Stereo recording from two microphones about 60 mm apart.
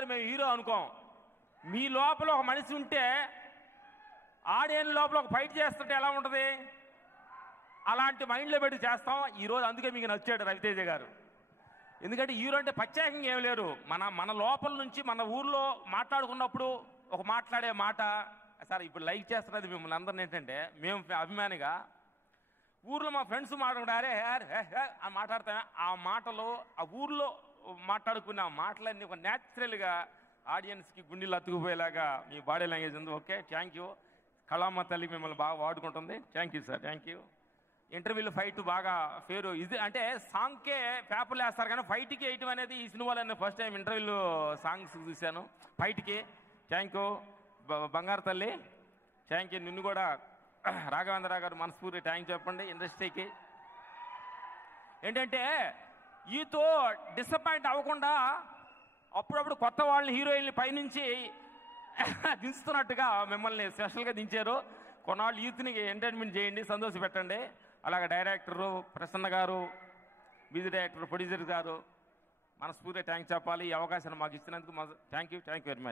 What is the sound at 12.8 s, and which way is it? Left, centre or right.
A man's voice, left.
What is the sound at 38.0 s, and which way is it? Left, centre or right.
A man's voice, left.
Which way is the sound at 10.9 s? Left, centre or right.
Left.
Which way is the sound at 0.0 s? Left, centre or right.
Left.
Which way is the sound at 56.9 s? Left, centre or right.
Left.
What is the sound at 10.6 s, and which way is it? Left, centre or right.
A man's voice, left.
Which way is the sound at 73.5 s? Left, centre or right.
Left.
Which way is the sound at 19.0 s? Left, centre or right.
Left.